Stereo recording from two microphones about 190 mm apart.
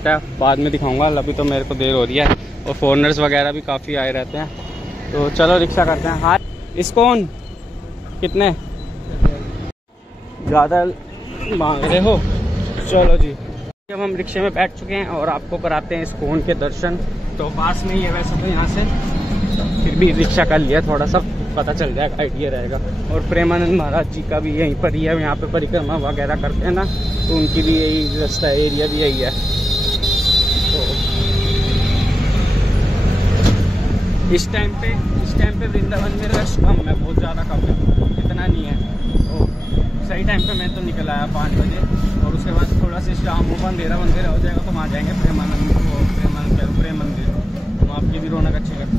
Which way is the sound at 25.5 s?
20° right (ahead or behind).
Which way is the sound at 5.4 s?
Centre (ahead or behind).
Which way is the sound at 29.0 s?
Centre (ahead or behind).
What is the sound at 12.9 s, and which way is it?
Speech, 40° left (ahead or behind).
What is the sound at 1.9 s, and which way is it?
Speech, centre (ahead or behind).